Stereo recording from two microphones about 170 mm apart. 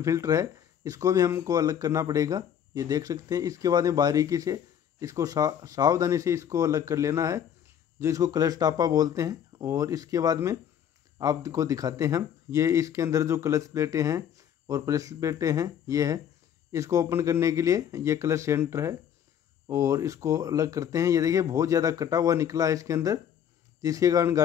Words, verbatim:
Filter है इसको भी हमको अलग करना पड़ेगा, ये देख सकते हैं। इसके बाद में बारीकी से इसको सा, सावधानी से इसको अलग कर लेना है, जो इसको क्लच टापा बोलते हैं। और इसके बाद में आपको दिखाते हैं हम, ये इसके अंदर जो क्लच प्लेटें हैं और प्रेस प्लेटें हैं ये है। इसको ओपन करने के लिए ये क्लच सेंटर है और इसको अलग करते हैं। ये देखिए बहुत ज़्यादा कटा हुआ निकला है इसके अंदर, जिसके कारण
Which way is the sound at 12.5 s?
20° right (ahead or behind).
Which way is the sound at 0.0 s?
20° right (ahead or behind).